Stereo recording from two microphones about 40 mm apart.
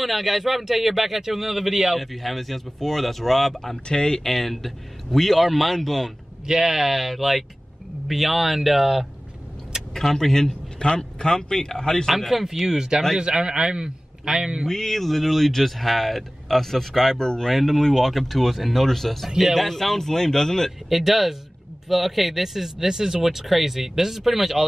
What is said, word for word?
What's going on, guys? Rob and Tay here, back at you with another video. And if you haven't seen us before, that's Rob, I'm Tay, and we are mind blown. Yeah, like beyond uh comprehend com compre how do you say I'm that? confused. I'm like, just I'm I'm I'm we literally just had a subscriber randomly walk up to us and notice us. Yeah, it, that we, sounds lame, doesn't it? It does. Well, okay, this is this is what's crazy. This is pretty much all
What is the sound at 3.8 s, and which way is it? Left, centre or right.
Speech, centre.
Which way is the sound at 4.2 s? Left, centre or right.
Centre.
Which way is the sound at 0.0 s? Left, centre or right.
Centre.